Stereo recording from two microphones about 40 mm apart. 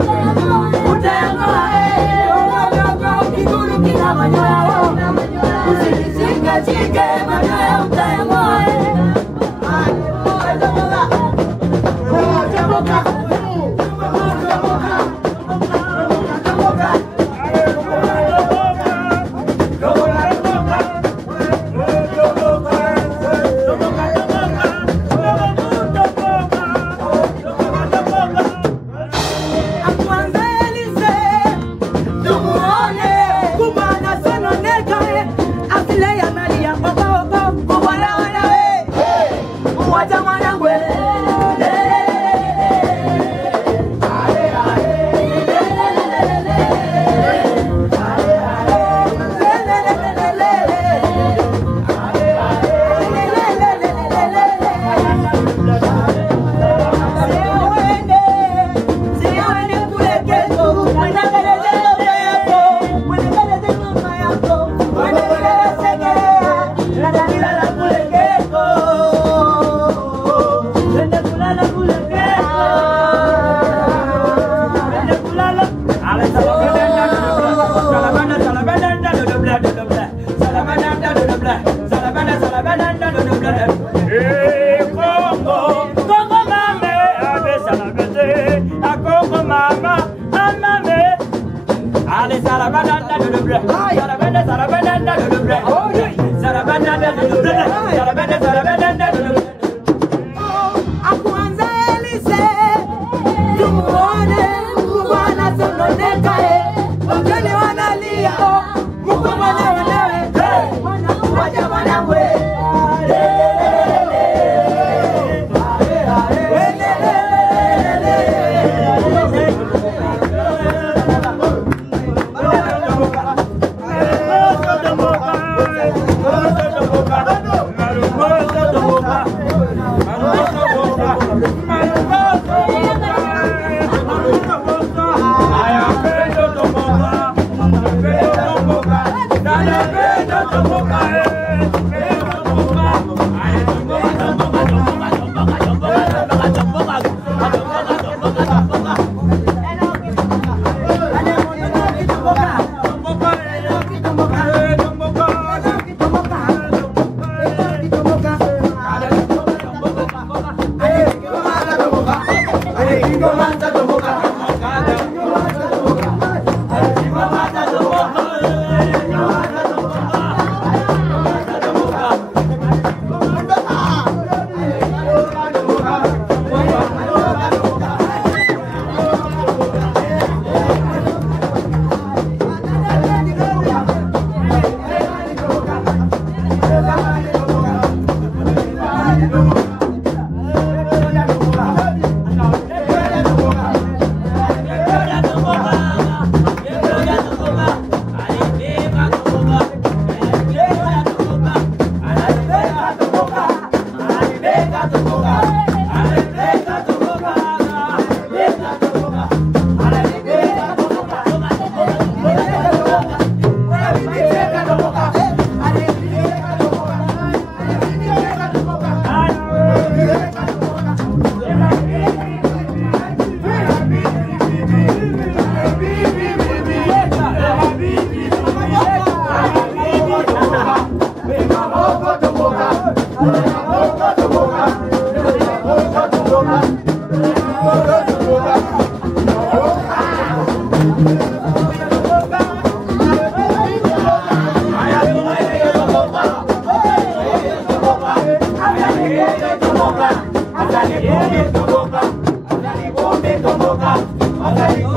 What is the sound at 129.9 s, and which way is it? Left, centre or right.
Chatter, centre.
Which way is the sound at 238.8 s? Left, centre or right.
Centre.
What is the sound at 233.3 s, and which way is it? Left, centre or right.
Speech, centre.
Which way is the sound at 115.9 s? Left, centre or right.
Centre.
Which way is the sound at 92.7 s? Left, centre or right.
Centre.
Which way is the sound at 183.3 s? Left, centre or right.
Centre.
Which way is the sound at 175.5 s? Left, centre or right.
Centre.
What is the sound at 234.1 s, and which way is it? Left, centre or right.
Music, centre.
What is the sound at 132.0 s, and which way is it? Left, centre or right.
Run, centre.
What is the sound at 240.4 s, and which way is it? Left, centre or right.
Music, centre.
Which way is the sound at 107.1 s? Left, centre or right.
Centre.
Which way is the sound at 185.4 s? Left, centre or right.
Centre.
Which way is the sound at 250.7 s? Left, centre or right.
Centre.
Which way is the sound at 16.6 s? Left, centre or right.
Centre.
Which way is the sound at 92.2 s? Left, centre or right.
Centre.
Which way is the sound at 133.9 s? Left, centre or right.
Centre.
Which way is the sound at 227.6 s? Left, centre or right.
Centre.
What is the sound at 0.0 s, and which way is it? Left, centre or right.
Music, centre.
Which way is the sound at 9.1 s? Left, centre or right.
Centre.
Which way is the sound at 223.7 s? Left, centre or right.
Centre.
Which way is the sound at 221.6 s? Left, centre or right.
Centre.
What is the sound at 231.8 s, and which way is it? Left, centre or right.
Music, centre.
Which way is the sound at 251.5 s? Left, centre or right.
Centre.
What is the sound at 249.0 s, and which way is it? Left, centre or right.
Music, centre.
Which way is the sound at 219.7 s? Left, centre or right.
Centre.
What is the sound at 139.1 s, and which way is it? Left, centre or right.
Music, centre.